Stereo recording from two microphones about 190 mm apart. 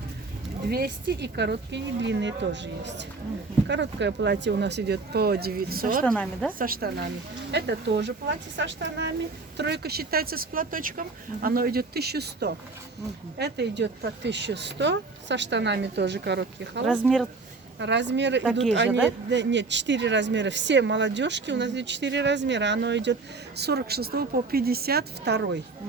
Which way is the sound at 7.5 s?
65° right (ahead or behind).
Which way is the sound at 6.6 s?
50° right (ahead or behind).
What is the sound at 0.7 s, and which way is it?
Speech, 55° right (ahead or behind).